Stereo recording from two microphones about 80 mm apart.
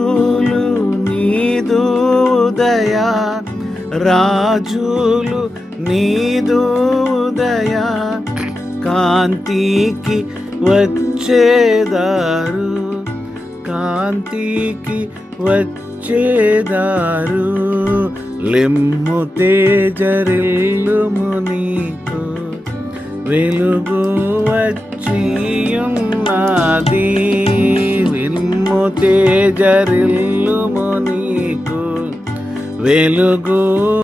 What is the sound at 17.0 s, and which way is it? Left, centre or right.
Music, right.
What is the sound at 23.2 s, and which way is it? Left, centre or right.
Music, centre.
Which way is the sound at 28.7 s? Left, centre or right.
Centre.